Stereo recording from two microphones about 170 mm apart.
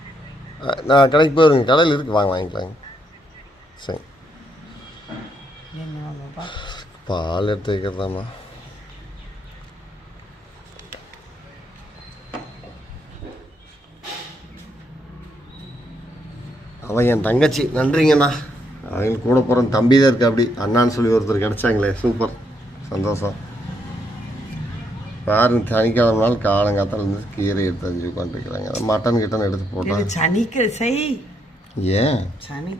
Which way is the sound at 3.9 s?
20° left (ahead or behind).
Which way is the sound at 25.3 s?
10° left (ahead or behind).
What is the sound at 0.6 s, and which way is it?
A man's voice, 30° left (ahead or behind).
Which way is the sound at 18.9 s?
15° left (ahead or behind).